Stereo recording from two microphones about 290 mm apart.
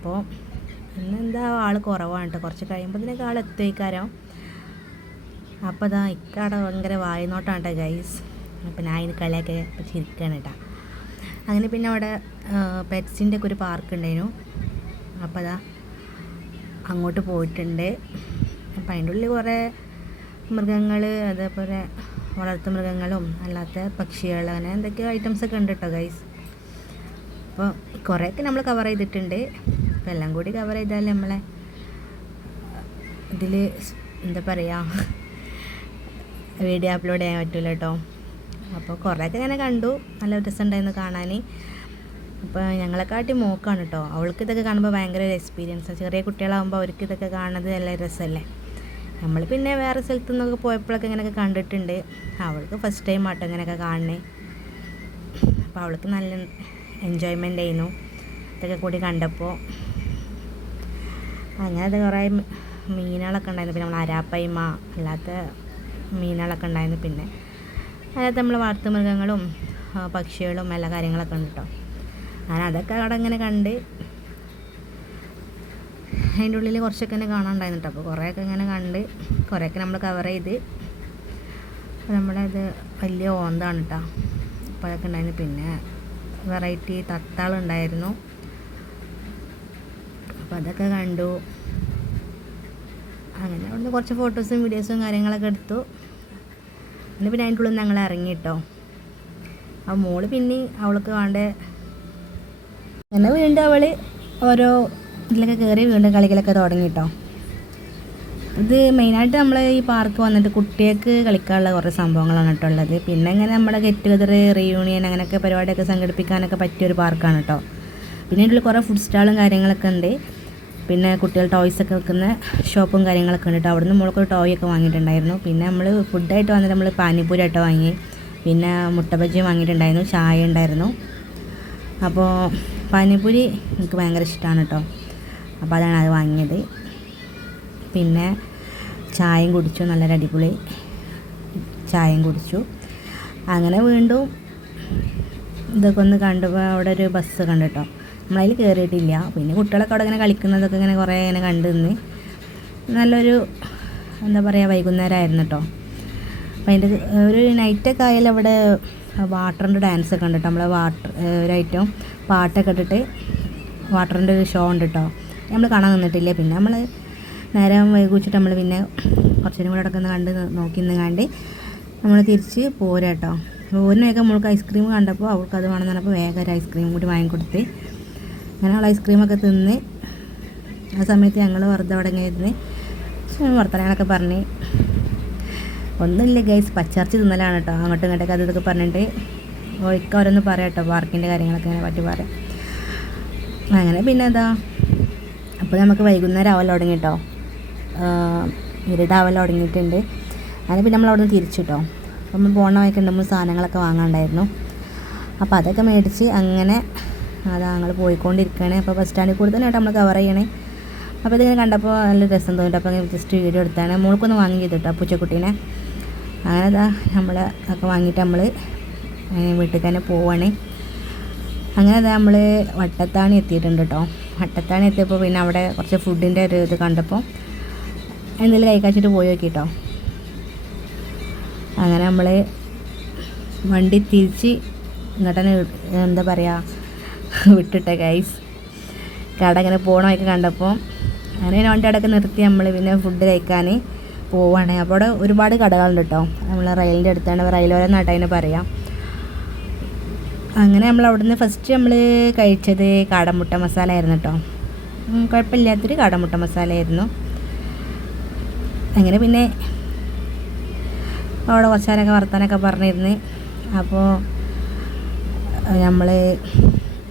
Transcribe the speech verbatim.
അപ്പോൾ ഇന്നെന്താ ആൾ കുറവാണ് കേട്ടോ. കുറച്ച് കഴിയുമ്പോഴത്തേക്ക് ആൾ എത്തിക്കാരം. അപ്പോൾ അതാ ഇക്കടെ ഭയങ്കര വായനോട്ടാണ് കേട്ടോ ഗൈസ്. അപ്പോൾ ഞാൻ അതിന് കളിയൊക്കെ ചിരിക്കുകയാണ് കേട്ടോ. അങ്ങനെ പിന്നെ അവിടെ പെറ്റ്സിൻ്റെ ഒക്കെ ഒരു പാർക്ക് ഉണ്ടായിരുന്നു. അപ്പോൾ അതാ അങ്ങോട്ട് പോയിട്ടുണ്ട്. അപ്പോൾ അതിൻ്റെ ഉള്ളിൽ കുറേ മൃഗങ്ങൾ, അതേപോലെ വളർത്തു മൃഗങ്ങളും അല്ലാത്ത പക്ഷികൾ, അങ്ങനെ എന്തൊക്കെയോ ഐറ്റംസൊക്കെ ഉണ്ട് കേട്ടോ ഗൈസ്. അപ്പോൾ കുറേയൊക്കെ നമ്മൾ കവർ ചെയ്തിട്ടുണ്ട്. അപ്പോൾ എല്ലാം കൂടി കവർ ചെയ്താൽ നമ്മളെ ഇതിൽ എന്താ പറയുക വീഡിയോ അപ്ലോഡ് ചെയ്യാൻ പറ്റില്ല കേട്ടോ. അപ്പോൾ കുറേയൊക്കെ ഇങ്ങനെ കണ്ടു, നല്ല രസമുണ്ടായിരുന്നു കാണാൻ. അപ്പോൾ ഞങ്ങളെക്കാട്ടി മോക്കാണ് കേട്ടോ. അവൾക്ക് ഇതൊക്കെ കാണുമ്പോൾ ഭയങ്കര ഒരു എക്സ്പീരിയൻസ്. ചെറിയ കുട്ടികളാകുമ്പോൾ അവർക്ക് ഇതൊക്കെ കാണുന്നത് നല്ല രസമല്ലേ. നമ്മൾ പിന്നെ വേറെ സ്ഥലത്തു നിന്നൊക്കെ പോയപ്പോഴൊക്കെ ഇങ്ങനെയൊക്കെ കണ്ടിട്ടുണ്ട്. അവൾക്ക് ഫസ്റ്റ് ടൈം ആട്ടോ ഇങ്ങനെയൊക്കെ കാണണേ. അപ്പോൾ അവൾക്ക് നല്ല എൻജോയ്മെൻ്റ് ആയിരുന്നു ഇതൊക്കെ കൂടി കണ്ടപ്പോൾ. അങ്ങനെ അത് കുറേ മീനുകളൊക്കെ ഉണ്ടായിരുന്നു. പിന്നെ നമ്മൾ അരാപ്പയ്മ അല്ലാത്ത മീനുകളൊക്കെ ഉണ്ടായിരുന്നു. പിന്നെ അല്ലാത്ത നമ്മൾ വളർത്തു മൃഗങ്ങളും പക്ഷികളും എല്ലാ കാര്യങ്ങളൊക്കെ ഉണ്ട് കേട്ടോ. ഞാൻ അതൊക്കെ അവിടെ ഇങ്ങനെ കണ്ട് അതിൻ്റെ ഉള്ളിൽ കുറച്ചൊക്കെ തന്നെ കാണാനുണ്ടായിരുന്നു കേട്ടോ. അപ്പോൾ കുറേയൊക്കെ ഇങ്ങനെ കണ്ട് കുറേയൊക്കെ നമ്മൾ കവർ ചെയ്ത്. നമ്മളത് വലിയ ഓന്താണ് കേട്ടോ. അപ്പോൾ അതൊക്കെ ഉണ്ടായിരുന്നു. പിന്നെ വെറൈറ്റി തത്താളുണ്ടായിരുന്നു. അപ്പോൾ അതൊക്കെ കണ്ടു. അങ്ങനെ അവിടുന്ന് കുറച്ച് ഫോട്ടോസും വീഡിയോസും കാര്യങ്ങളൊക്കെ എടുത്തു. എന്നിട്ട് പിന്നെ അതിൻ്റെ ഉള്ളിൽ ഞങ്ങൾ ഇറങ്ങിട്ടോ. ആ മോള് പിന്നെ അവൾക്ക് വേണ്ട അങ്ങനെ വീണ്ടും അവൾ ഓരോ ഇതിലൊക്കെ കയറി വീണ്ടും കളികളൊക്കെ തുടങ്ങിട്ടോ. ഇത് മെയിനായിട്ട് നമ്മൾ ഈ പാർക്ക് വന്നിട്ട് കുട്ടികൾക്ക് കളിക്കാനുള്ള കുറേ സംഭവങ്ങളാണ് കേട്ടോ ഉള്ളത്. പിന്നെ ഇങ്ങനെ നമ്മുടെ ഗെറ്റ് ടുഗദർ, റീയൂണിയൻ അങ്ങനെയൊക്കെ പരിപാടിയൊക്കെ സംഘടിപ്പിക്കാനൊക്കെ പറ്റിയൊരു പാർക്കാണ് കേട്ടോ. പിന്നെ ഇതിൽ കുറേ ഫുഡ് സ്റ്റാളും കാര്യങ്ങളൊക്കെ ഉണ്ട്. പിന്നെ കുട്ടികൾ ടോയ്സൊക്കെ വെക്കുന്ന ഷോപ്പും കാര്യങ്ങളൊക്കെ ഉണ്ട് കേട്ടോ. അവിടെ നിന്ന് നമ്മൾക്കൊരു ടോയ് ഒക്കെ വാങ്ങിയിട്ടുണ്ടായിരുന്നു. പിന്നെ നമ്മൾ ഫുഡായിട്ട് വന്നിട്ട് നമ്മൾ പാനിപ്പൂരി ആയിട്ട് വാങ്ങി. പിന്നെ മുട്ട ബജ്ജി വാങ്ങിയിട്ടുണ്ടായിരുന്നു, ചായ ഉണ്ടായിരുന്നു. അപ്പോൾ പാനിപ്പൂരി എനിക്ക് ഭയങ്കര ഇഷ്ടമാണ് കേട്ടോ. അപ്പോൾ അതാണ് അത് വാങ്ങിയത്. പിന്നെ ചായയും കുടിച്ചു, നല്ലൊരു അടിപൊളി ചായയും കുടിച്ചു. അങ്ങനെ വീണ്ടും ഇതൊക്കെ ഒന്ന് കണ്ടപ്പോൾ അവിടെ ഒരു ബസ് കണ്ടു കേട്ടോ. നമ്മളതിൽ കയറിയിട്ടില്ല. പിന്നെ കുട്ടികളൊക്കെ അവിടെ ഇങ്ങനെ കളിക്കുന്നതൊക്കെ ഇങ്ങനെ കുറേ ഇങ്ങനെ കണ്ടു നിന്ന് നല്ലൊരു എന്താ പറയുക വൈകുന്നേരമായിരുന്നു കേട്ടോ. അപ്പോൾ അതിൻ്റെ ഒരു നൈറ്റൊക്കെ ആയാലും അവിടെ വാട്ടറിൻ്റെ ഡാൻസൊക്കെ ഉണ്ട് കേട്ടോ. നമ്മളെ വാട്ടർ ഒരു ഐറ്റം പാട്ടൊക്കെ ഇട്ടിട്ട് വാട്ടറിൻ്റെ ഒരു ഷോ ഉണ്ട് കേട്ടോ. നമ്മൾ കാണാൻ നിന്നിട്ടില്ല. പിന്നെ നമ്മൾ നേരം വൈകിച്ചിട്ട് നമ്മൾ പിന്നെ കുറച്ചും കൂടെ അടക്കുന്ന കണ്ട് നോക്കി നിന്ന് കണ്ട് നമ്മൾ തിരിച്ച് പോരാ കേട്ടോ. ഓരിനൊക്കെ നമ്മൾക്ക് ഐസ്ക്രീം കണ്ടപ്പോൾ അവൾക്ക് അത് വേണമെന്ന് പറഞ്ഞപ്പോൾ വേഗം ഒരു ഐസ്ക്രീം കൂടി വാങ്ങിക്കൊടുത്ത് അങ്ങനെ അവൾ ഐസ്ക്രീമൊക്കെ തിന്ന്. ആ സമയത്ത് ഞങ്ങൾ വെറുതെ അവിടെ ഇങ്ങനെ ഇരുന്ന് വർത്തമാനങ്ങളൊക്കെ പറഞ്ഞ് ഒന്നുമില്ല ഗൈസ്, പച്ചർച്ചി തിന്നലാണ് കേട്ടോ. അങ്ങോട്ടും ഇങ്ങോട്ടൊക്കെ അത് ഇതൊക്കെ പറഞ്ഞിട്ട് ഒഴിക്ക ഓരോന്ന് പറയാം കേട്ടോ. പാർക്കിൻ്റെ കാര്യങ്ങളൊക്കെ ഇങ്ങനെ പറ്റി പറയാം. അങ്ങനെ പിന്നെ അതാ അപ്പോൾ നമുക്ക് വൈകുന്നേരം ആവൽ തുടങ്ങി കേട്ടോ. ഇരുടാവൽ തുടങ്ങിയിട്ടുണ്ട്. അങ്ങനെ പിന്നെ നമ്മൾ അവിടെ നിന്ന് തിരിച്ചു കേട്ടോ. അപ്പോൾ നമ്മൾ പോകണ വഴിക്ക് നമ്മൾ സാധനങ്ങളൊക്കെ വാങ്ങാണ്ടായിരുന്നു. അപ്പോൾ അതൊക്കെ മേടിച്ച് അങ്ങനെ അതാ ഞങ്ങൾ പോയിക്കൊണ്ടിരിക്കുകയാണ്. അപ്പോൾ ബസ് സ്റ്റാൻഡിൽ കൂടെ തന്നെ നമ്മൾ കവർ ചെയ്യണേ. അപ്പോൾ ഇതിങ്ങനെ കണ്ടപ്പോൾ നല്ല രസം തോന്നിയിട്ട് അപ്പോൾ അങ്ങനെ ജസ്റ്റ് വീഡിയോ എടുത്താണ്. മോൾക്കൊന്ന് വാങ്ങി ചെയ്തിട്ടോ പൂച്ചക്കുട്ടീനെ. അങ്ങനെ അതാ നമ്മൾ ഒക്കെ വാങ്ങിയിട്ട് നമ്മൾ വീട്ടിൽ തന്നെ പോവാണ്. അങ്ങനെ അതാ നമ്മൾ വട്ടത്താണി എത്തിയിട്ടുണ്ട് കേട്ടോ. വട്ടത്താണി എത്തിയപ്പോൾ പിന്നെ അവിടെ കുറച്ച് ഫുഡിൻ്റെ ഒരു ഇത് കണ്ടപ്പോൾ എന്തെങ്കിലും കഴിക്കാച്ചിട്ട് പോയി നോക്കി കേട്ടോ. അങ്ങനെ നമ്മൾ വണ്ടി തിരിച്ച് ഇങ്ങോട്ട് തന്നെ എന്താ പറയുക വിട്ടിട്ടെ ഗൈസ്. കട ഇങ്ങനെ പോകണമൊക്കെ കണ്ടപ്പോൾ അങ്ങനെ പിന്നെ വണ്ടി അടക്കം നിർത്തി നമ്മൾ പിന്നെ ഫുഡ് കഴിക്കാൻ പോവുകയാണ്. അപ്പോൾ അവിടെ ഒരുപാട് കടകളുണ്ട് കേട്ടോ. നമ്മൾ റെയിലിൻ്റെ അടുത്താണ്, റെയിലോര നാട്ടതിനെ പറയാം. അങ്ങനെ നമ്മൾ അവിടെ നിന്ന് ഫസ്റ്റ് നമ്മൾ കഴിച്ചത് കാടമുട്ട മസാല ആയിരുന്നു കേട്ടോ. കുഴപ്പമില്ലാത്തൊരു കാടമുട്ട മസാല ആയിരുന്നു. അങ്ങനെ പിന്നെ അവിടെ കുറച്ചാരൊക്കെ വർത്താനൊക്കെ പറഞ്ഞിരുന്ന് അപ്പോൾ നമ്മൾ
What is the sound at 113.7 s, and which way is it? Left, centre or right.
Speech, centre.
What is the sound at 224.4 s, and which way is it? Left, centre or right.
Speech, centre.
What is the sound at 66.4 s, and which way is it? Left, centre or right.
A woman's voice, centre.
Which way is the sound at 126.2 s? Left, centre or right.
Centre.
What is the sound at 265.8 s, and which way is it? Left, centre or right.
Speech, centre.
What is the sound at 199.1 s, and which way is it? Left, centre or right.
A woman's voice, centre.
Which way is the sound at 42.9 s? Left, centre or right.
Centre.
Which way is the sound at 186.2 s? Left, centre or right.
Centre.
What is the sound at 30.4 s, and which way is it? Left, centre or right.
Speech, centre.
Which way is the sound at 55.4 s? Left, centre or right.
Centre.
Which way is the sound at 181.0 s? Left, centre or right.
Centre.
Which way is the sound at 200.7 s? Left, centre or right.
Centre.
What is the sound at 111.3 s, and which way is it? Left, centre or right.
Speech, centre.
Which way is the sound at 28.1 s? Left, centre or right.
Centre.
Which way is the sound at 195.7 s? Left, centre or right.
Centre.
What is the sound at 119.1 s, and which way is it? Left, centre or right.
Speech, centre.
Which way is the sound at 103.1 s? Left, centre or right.
Centre.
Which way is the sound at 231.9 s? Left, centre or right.
Centre.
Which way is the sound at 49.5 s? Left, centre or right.
Centre.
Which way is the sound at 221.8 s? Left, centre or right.
Centre.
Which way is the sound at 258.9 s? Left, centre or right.
Centre.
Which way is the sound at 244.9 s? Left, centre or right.
Centre.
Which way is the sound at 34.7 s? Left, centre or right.
Centre.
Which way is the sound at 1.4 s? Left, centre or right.
Centre.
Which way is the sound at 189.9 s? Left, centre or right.
Centre.